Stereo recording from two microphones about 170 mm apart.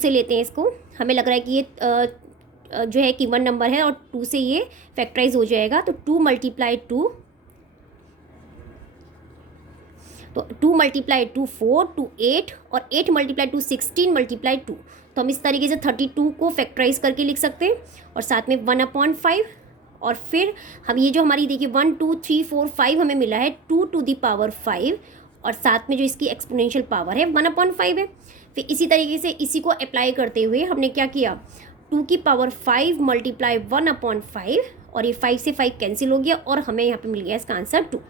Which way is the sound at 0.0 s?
50° right (ahead or behind).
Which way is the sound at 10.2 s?
45° right (ahead or behind).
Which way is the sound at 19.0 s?
50° right (ahead or behind).